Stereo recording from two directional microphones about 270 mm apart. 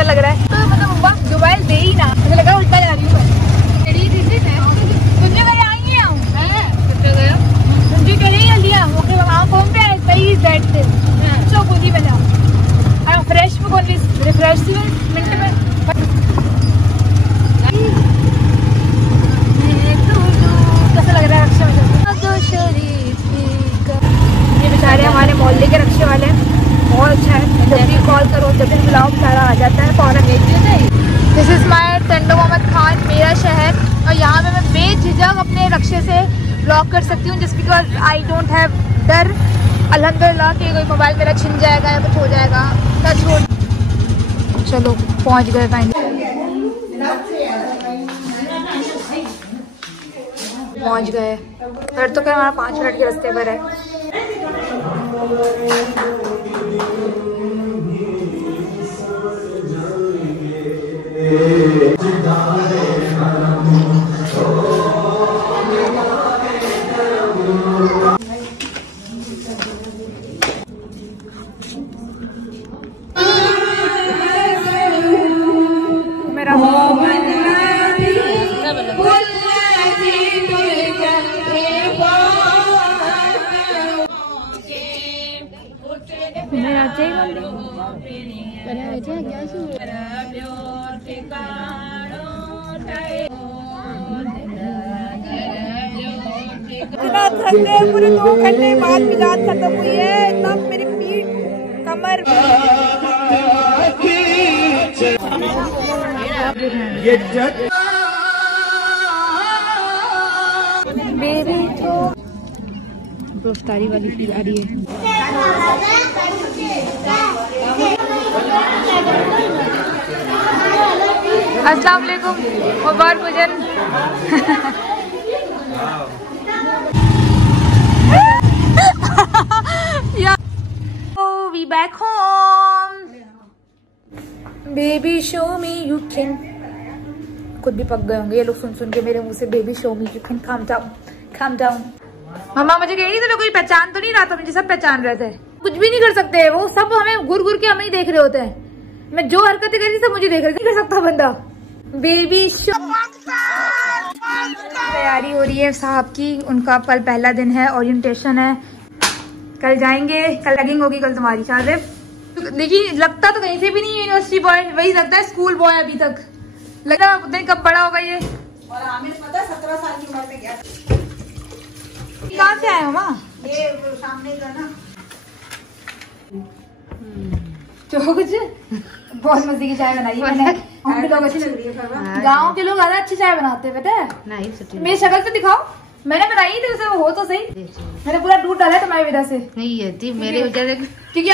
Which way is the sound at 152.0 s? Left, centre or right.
Centre.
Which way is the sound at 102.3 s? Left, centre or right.
Left.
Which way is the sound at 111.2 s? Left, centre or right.
Centre.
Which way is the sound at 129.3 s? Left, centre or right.
Centre.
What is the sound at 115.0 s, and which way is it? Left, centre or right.
Children playing, centre.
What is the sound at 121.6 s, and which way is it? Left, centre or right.
Female singing, centre.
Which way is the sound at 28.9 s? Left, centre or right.
Centre.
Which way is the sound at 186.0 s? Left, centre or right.
Centre.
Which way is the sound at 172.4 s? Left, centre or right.
Centre.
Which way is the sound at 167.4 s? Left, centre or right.
Centre.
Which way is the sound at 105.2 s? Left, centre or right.
Right.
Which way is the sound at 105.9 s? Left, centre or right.
Centre.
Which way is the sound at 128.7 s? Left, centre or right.
Centre.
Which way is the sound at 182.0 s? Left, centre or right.
Centre.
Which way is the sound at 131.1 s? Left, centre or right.
Centre.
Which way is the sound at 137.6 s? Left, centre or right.
Centre.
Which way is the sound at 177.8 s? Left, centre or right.
Centre.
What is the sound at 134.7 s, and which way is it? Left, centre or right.
Female singing, centre.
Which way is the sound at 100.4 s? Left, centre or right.
Centre.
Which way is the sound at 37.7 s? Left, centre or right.
Centre.